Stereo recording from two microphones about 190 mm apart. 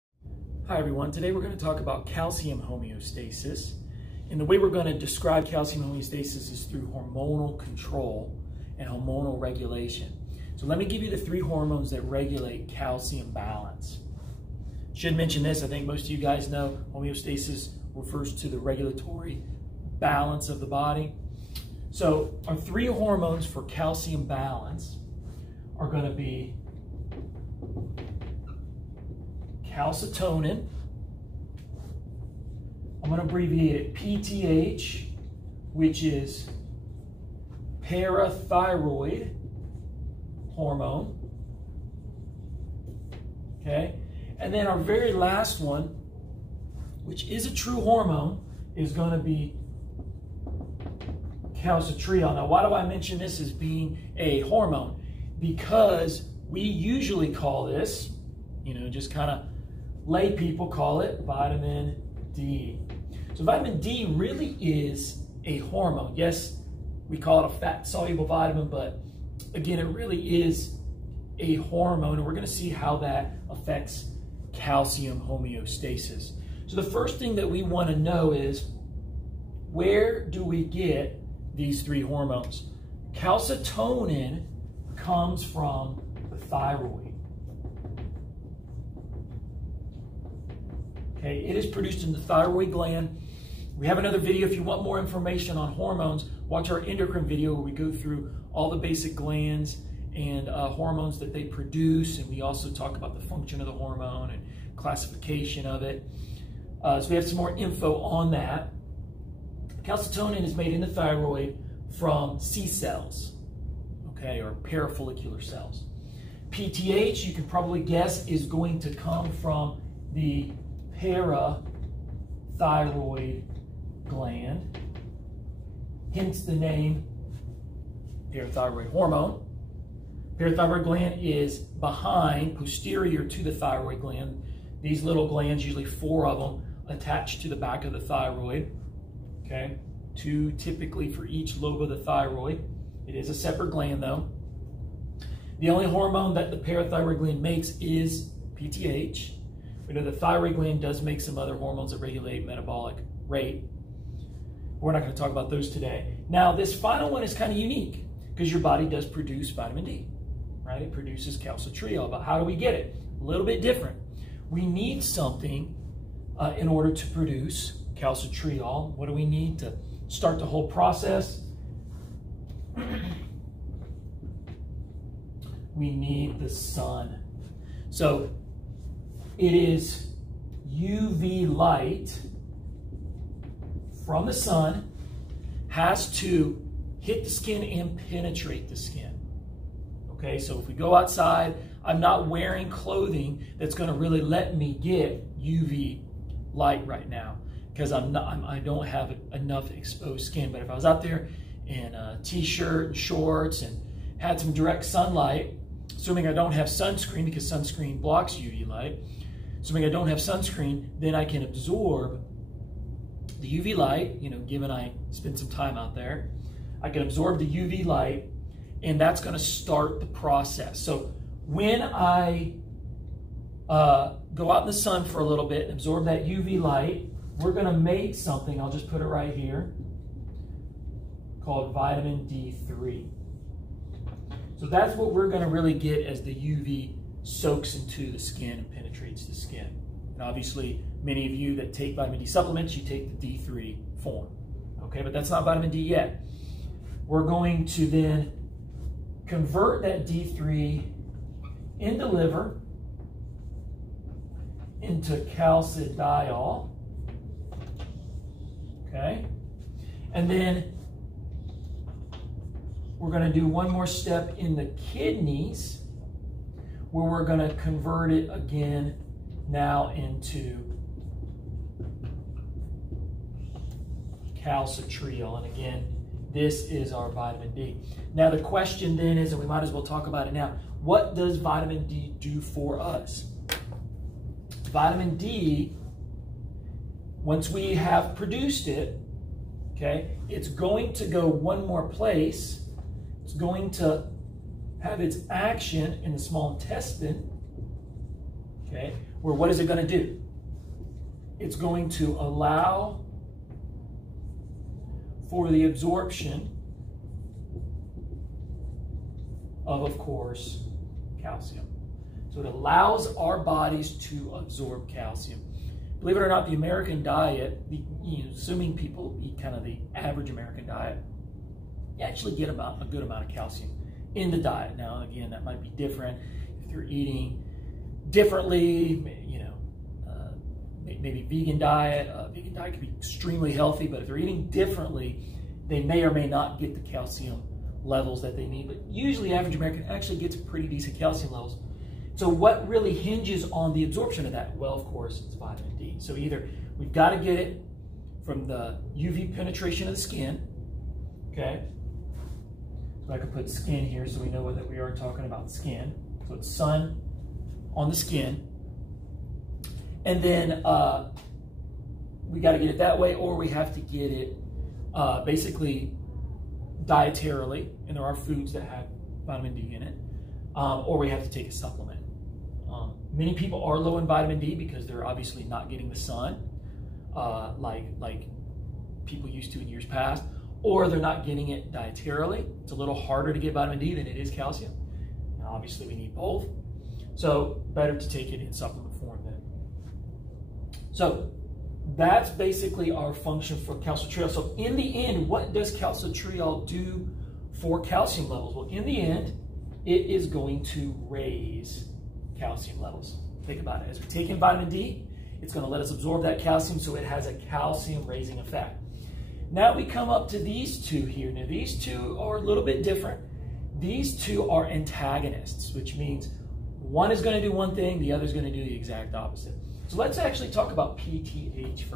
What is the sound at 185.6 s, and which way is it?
A man's voice, 5° left (ahead or behind).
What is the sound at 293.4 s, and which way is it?
Speech, centre (ahead or behind).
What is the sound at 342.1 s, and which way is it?
Speech, 5° left (ahead or behind).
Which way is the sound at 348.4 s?
10° left (ahead or behind).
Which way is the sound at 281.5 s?
10° left (ahead or behind).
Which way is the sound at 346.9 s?
10° left (ahead or behind).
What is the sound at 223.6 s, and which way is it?
A man's voice, 5° right (ahead or behind).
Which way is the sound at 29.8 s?
Centre (ahead or behind).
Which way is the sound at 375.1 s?
10° left (ahead or behind).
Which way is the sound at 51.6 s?
5° right (ahead or behind).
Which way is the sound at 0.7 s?
10° left (ahead or behind).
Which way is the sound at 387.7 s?
5° left (ahead or behind).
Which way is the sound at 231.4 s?
10° right (ahead or behind).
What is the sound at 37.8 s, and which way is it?
Speech, centre (ahead or behind).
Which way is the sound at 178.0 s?
Centre (ahead or behind).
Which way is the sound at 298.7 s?
Centre (ahead or behind).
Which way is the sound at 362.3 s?
10° left (ahead or behind).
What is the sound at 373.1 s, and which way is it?
A man's voice, 5° left (ahead or behind).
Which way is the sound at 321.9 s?
10° left (ahead or behind).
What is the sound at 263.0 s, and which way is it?
A man's voice, centre (ahead or behind).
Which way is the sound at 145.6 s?
10° left (ahead or behind).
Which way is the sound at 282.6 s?
10° left (ahead or behind).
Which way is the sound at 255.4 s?
10° right (ahead or behind).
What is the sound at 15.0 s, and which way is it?
A man's voice, centre (ahead or behind).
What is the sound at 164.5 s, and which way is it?
A man's voice, centre (ahead or behind).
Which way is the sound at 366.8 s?
5° left (ahead or behind).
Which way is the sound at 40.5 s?
Centre (ahead or behind).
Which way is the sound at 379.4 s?
10° left (ahead or behind).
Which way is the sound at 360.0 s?
15° left (ahead or behind).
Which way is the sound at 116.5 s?
Centre (ahead or behind).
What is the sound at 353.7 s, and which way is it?
Speech, 10° right (ahead or behind).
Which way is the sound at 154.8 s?
10° left (ahead or behind).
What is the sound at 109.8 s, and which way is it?
Speech, 5° left (ahead or behind).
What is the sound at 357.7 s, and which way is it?
Speech, centre (ahead or behind).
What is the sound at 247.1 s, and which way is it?
Speech, centre (ahead or behind).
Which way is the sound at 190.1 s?
Centre (ahead or behind).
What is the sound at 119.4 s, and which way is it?
Speech, 15° right (ahead or behind).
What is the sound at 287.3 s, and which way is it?
Speech, centre (ahead or behind).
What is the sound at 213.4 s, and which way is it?
Speech, 5° left (ahead or behind).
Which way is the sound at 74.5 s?
10° left (ahead or behind).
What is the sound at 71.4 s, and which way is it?
Speech, 10° left (ahead or behind).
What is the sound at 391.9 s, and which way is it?
Speech, 5° left (ahead or behind).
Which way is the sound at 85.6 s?
15° right (ahead or behind).